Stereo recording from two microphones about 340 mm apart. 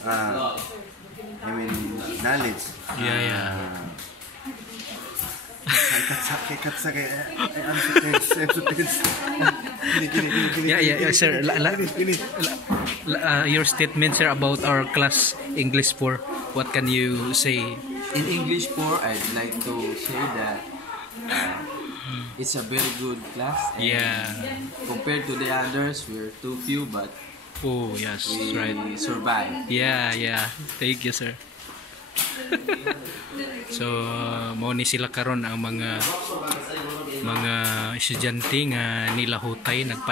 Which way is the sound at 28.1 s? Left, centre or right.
Centre.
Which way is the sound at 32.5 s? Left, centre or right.
Centre.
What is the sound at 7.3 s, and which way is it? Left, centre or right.
Speech, centre.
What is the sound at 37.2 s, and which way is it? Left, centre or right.
Speech, centre.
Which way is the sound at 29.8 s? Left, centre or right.
Centre.